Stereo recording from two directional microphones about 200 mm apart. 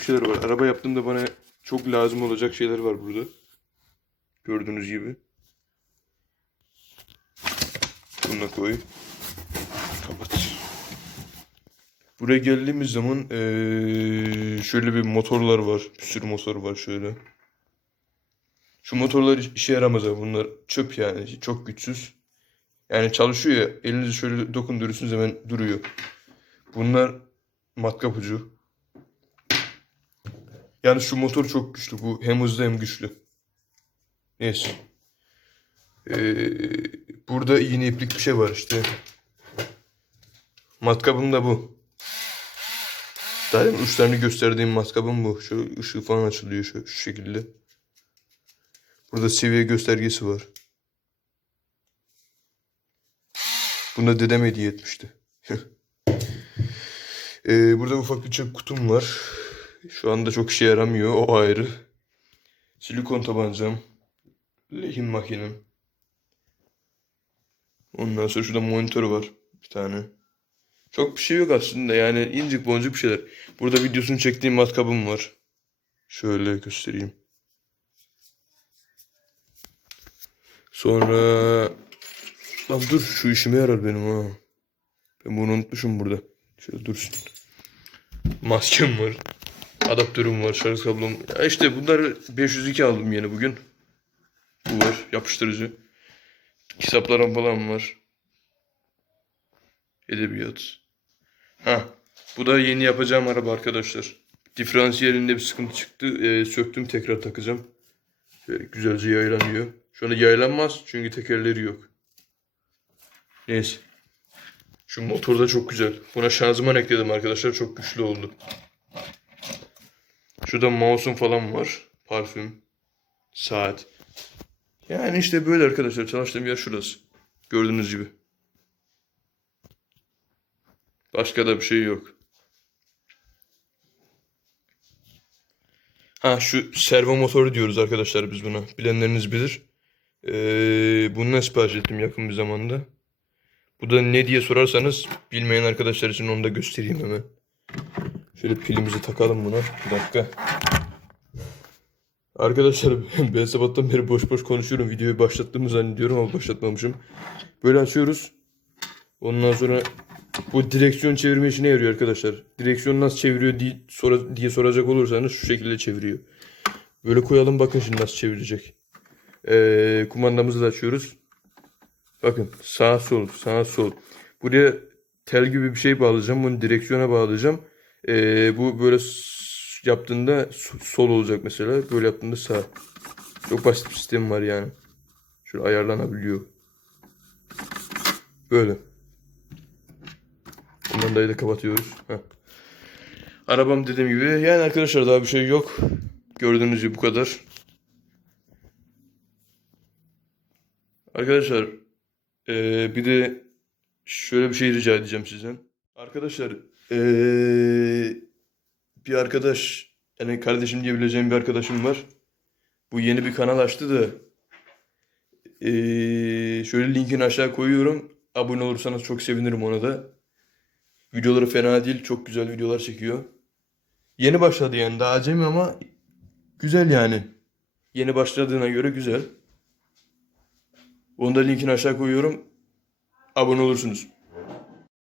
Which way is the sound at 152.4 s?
20° left (ahead or behind).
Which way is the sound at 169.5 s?
15° left (ahead or behind).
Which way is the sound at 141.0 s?
Centre (ahead or behind).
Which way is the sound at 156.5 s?
35° left (ahead or behind).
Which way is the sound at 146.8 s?
25° left (ahead or behind).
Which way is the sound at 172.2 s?
10° left (ahead or behind).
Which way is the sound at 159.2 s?
30° left (ahead or behind).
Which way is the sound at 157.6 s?
20° left (ahead or behind).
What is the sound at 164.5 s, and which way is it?
Speech, 30° left (ahead or behind).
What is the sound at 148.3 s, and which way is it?
Speech, 25° left (ahead or behind).